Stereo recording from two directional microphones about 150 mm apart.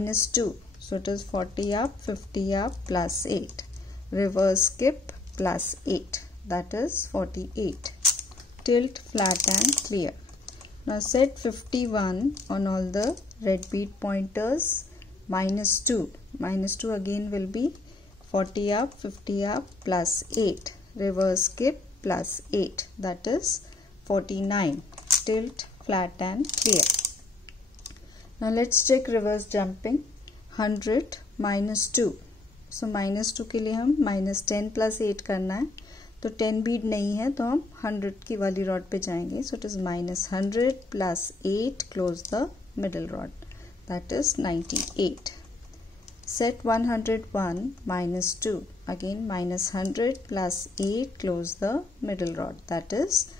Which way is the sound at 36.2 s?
25° left (ahead or behind).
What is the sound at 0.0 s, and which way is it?
Speech, 15° left (ahead or behind).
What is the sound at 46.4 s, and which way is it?
A woman's voice, 25° left (ahead or behind).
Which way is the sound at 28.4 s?
20° left (ahead or behind).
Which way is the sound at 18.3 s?
30° left (ahead or behind).